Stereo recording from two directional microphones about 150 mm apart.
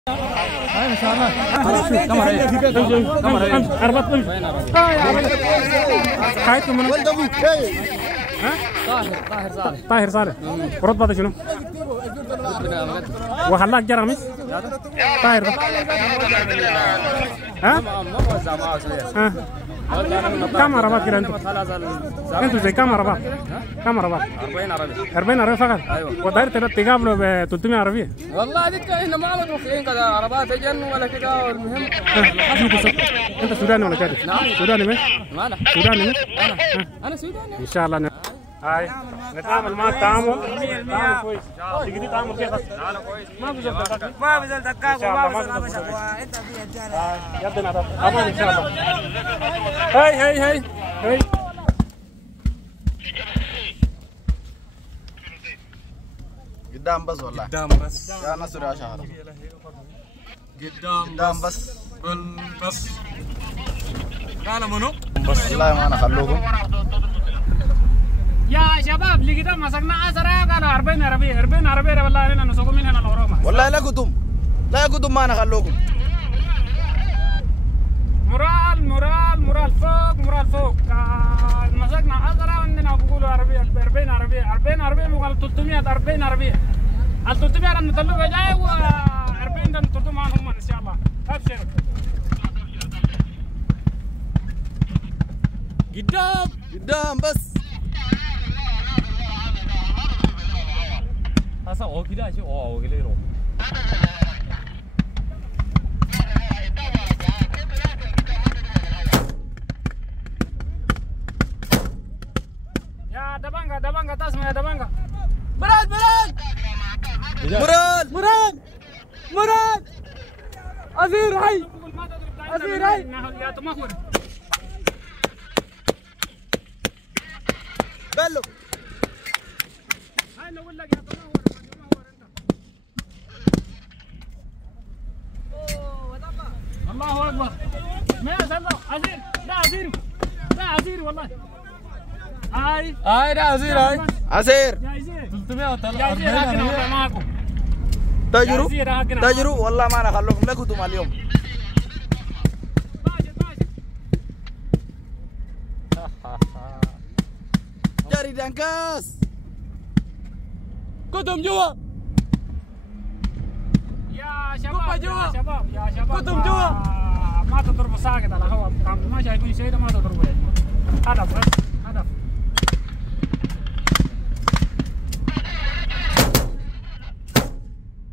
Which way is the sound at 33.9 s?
30° left (ahead or behind).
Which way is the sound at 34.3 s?
40° left (ahead or behind).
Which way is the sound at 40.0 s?
10° left (ahead or behind).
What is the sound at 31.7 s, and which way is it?
Speech, 90° left.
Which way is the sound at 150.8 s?
Centre (ahead or behind).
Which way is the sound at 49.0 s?
50° left (ahead or behind).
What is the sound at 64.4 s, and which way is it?
Speech, 15° right (ahead or behind).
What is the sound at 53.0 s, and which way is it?
Music, 50° left (ahead or behind).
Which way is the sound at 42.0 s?
10° left (ahead or behind).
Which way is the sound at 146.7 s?
Centre (ahead or behind).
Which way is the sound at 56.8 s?
5° right (ahead or behind).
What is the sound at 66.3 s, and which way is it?
Speech, 5° right (ahead or behind).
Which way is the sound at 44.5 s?
10° right (ahead or behind).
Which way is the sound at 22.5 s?
15° left (ahead or behind).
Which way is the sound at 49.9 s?
5° left (ahead or behind).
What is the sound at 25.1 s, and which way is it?
Speech, 15° left (ahead or behind).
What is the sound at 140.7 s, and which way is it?
Speech, 25° right (ahead or behind).